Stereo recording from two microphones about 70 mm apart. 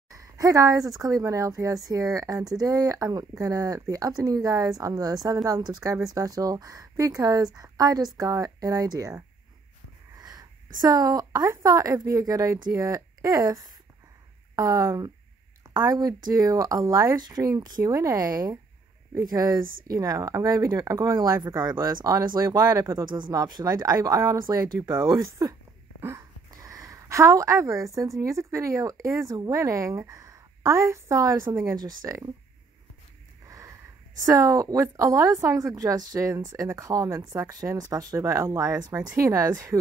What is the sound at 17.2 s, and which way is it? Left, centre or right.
Speech, right.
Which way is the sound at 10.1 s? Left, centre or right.
Right.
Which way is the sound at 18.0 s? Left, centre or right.
Right.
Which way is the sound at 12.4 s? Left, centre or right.
Right.